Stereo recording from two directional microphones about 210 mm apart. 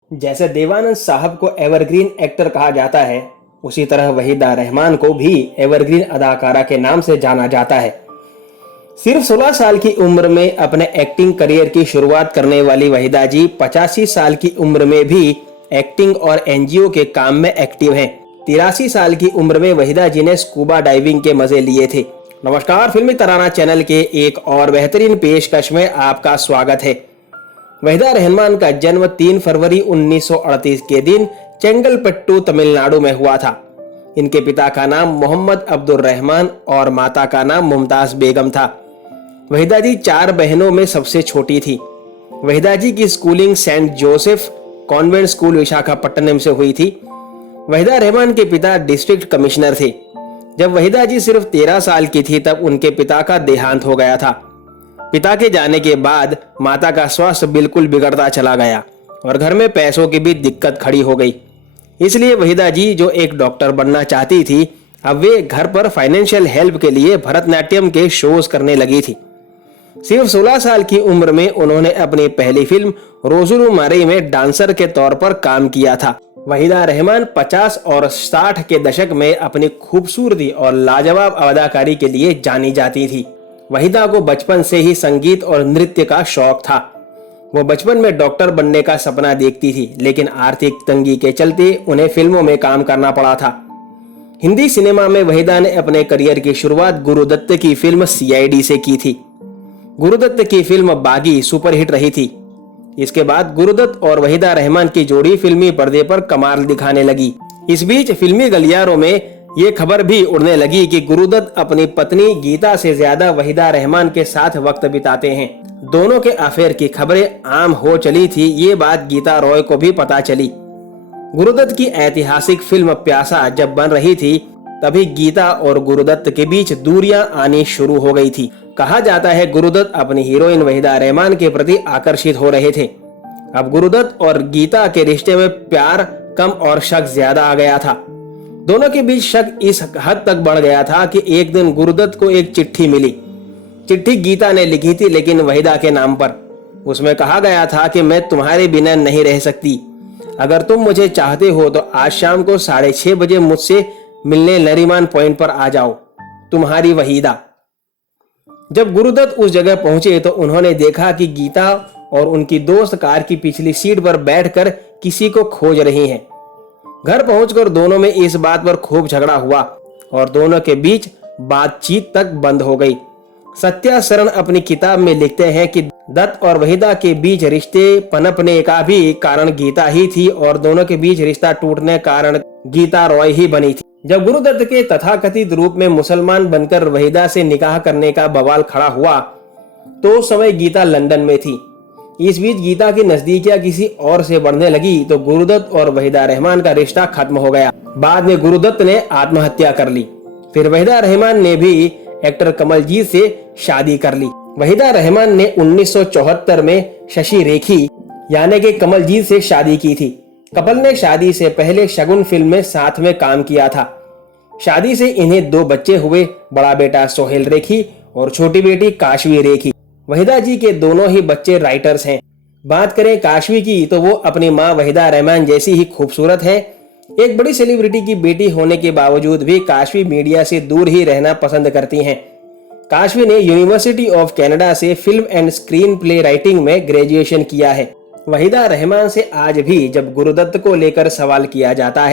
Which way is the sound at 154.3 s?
50° left (ahead or behind).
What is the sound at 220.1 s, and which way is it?
Speech, 45° left (ahead or behind).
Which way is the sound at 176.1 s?
50° left (ahead or behind).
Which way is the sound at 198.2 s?
45° left (ahead or behind).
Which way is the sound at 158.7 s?
50° left (ahead or behind).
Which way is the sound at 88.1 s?
50° left (ahead or behind).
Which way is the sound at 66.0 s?
50° left (ahead or behind).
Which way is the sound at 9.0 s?
45° left (ahead or behind).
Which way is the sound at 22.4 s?
50° left (ahead or behind).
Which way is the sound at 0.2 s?
45° left (ahead or behind).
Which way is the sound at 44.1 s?
50° left (ahead or behind).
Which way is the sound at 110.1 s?
50° left (ahead or behind).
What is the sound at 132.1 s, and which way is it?
Speech, 50° left (ahead or behind).